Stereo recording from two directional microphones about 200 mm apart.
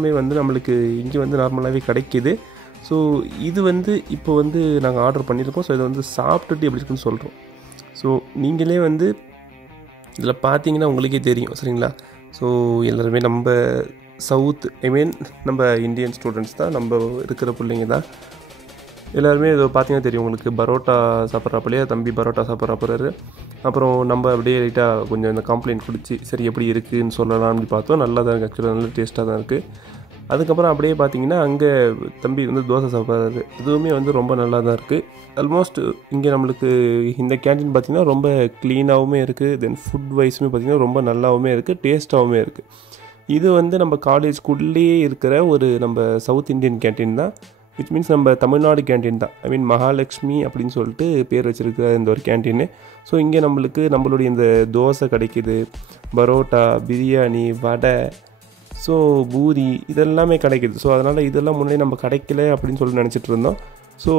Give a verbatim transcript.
வந்து நம்மளுக்கு இங்கே வந்து நார்மலாகவே கிடைக்கிது. ஸோ இது வந்து இப்போ வந்து நாங்கள் ஆர்டர் பண்ணியிருக்கோம். ஸோ இதை வந்து சாப்பிட்டுட்டு எப்படி இருக்குன்னு சொல்கிறோம். ஸோ நீங்களே வந்து இதில் பார்த்தீங்கன்னா உங்களுக்கே தெரியும் சரிங்களா. ஸோ எல்லாருமே நம்ம சவுத் ஐ மீன் நம்ம இந்தியன் ஸ்டூடெண்ட்ஸ் தான், நம்ம இருக்கிற பிள்ளைங்க தான் எல்லாருமே. இதை பார்த்தீங்கன்னா தெரியும் உங்களுக்கு, பரோட்டா சாப்பிட்றாப்பிலையே தம்பி பரோட்டா சாப்பிட்றாப்புறாரு. அப்புறம் நம்ம அப்படியே லைட்டாக கொஞ்சம் இந்த கம்ப்ளைண்ட் கொடுத்து சரி எப்படி இருக்குதுன்னு சொல்லலாம் அப்படி பார்த்தோம். நல்லா தான் இருக்குது, ஆக்சுவலாக நல்ல டேஸ்ட்டாக தான் இருக்குது. அதுக்கப்புறம் அப்படியே பார்த்தீங்கன்னா அங்கே தம்பி வந்து தோசை சாப்பிட்றாரு, இதுவுமே வந்து ரொம்ப நல்லா தான் இருக்குது. ஆல்மோஸ்ட் இங்கே நம்மளுக்கு இந்த கேன்டீன் பார்த்திங்கன்னா ரொம்ப க்ளீனாகவுமே இருக்குது. தென் ஃபுட் வைஸுமே பார்த்திங்கன்னா ரொம்ப நல்லாவுமே இருக்குது, டேஸ்ட்டாகவுமே இருக்குது. இது வந்து நம்ம காலேஜ்குள்ளேயே இருக்கிற ஒரு நம்ம சவுத் இந்தியன் கேன்டீன் தான். விச் மீன்ஸ் நம்ம தமிழ்நாடு கேன்டீன் தான். ஐ மீன் மகாலட்சுமி அப்படின்னு சொல்லிட்டு பேர் வச்சுருக்க இந்த ஒரு கேன்டீனு. ஸோ இங்கே நம்மளுக்கு நம்மளுடைய இந்த தோசை கிடைக்கிது, பரோட்டா, பிரியாணி, வடை, ஸோ பூரி இதெல்லாமே கிடைக்கிது. ஸோ அதனால் இதெல்லாம் முன்னாடி நம்ம கிடைக்கல அப்படின்னு சொல்லி நினச்சிட்டு இருந்தோம்.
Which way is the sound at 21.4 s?
20° right (ahead or behind).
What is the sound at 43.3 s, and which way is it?
Speech, 35° right (ahead or behind).